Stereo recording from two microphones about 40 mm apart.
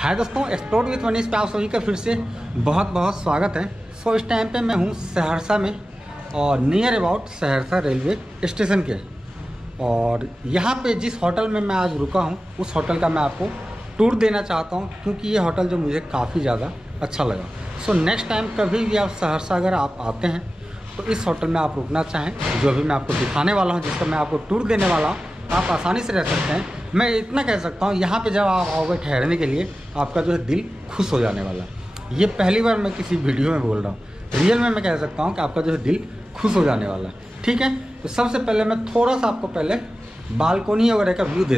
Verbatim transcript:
हाय दोस्तों, explore with Manish पे आप सभी का फिर से बहुत बहुत स्वागत है। सो इस टाइम पे मैं हूँ सहरसा में और near about Saharsa railway station के, और यहाँ पे जिस होटल में मैं आज रुका हूँ उस होटल का मैं आपको टूर देना चाहता हूँ, क्योंकि ये होटल जो मुझे काफ़ी ज़्यादा अच्छा लगा। सो नेक्स्ट टाइम कभी भी आप सहरसा अगर आप आते हैं तो इस होटल में आप रुकना चाहें, जो भी मैं आपको दिखाने वाला हूँ, जिसका मैं आपको टूर देने वाला हूँ, आप आसानी से रह सकते हैं। मैं इतना कह सकता हूँ, यहाँ पे जब आप आओगे ठहरने के लिए आपका जो है दिल खुश हो जाने वाला। ये पहली बार मैं किसी वीडियो में बोल रहा हूँ, रियल में मैं कह सकता हूँ कि आपका जो है दिल खुश हो जाने वाला। ठीक है, तो सबसे पहले मैं थोड़ा सा आपको पहले बालकोनी वगैरह का व्यू दे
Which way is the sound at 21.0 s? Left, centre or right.
Centre.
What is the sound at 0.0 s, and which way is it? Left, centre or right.
Speech, centre.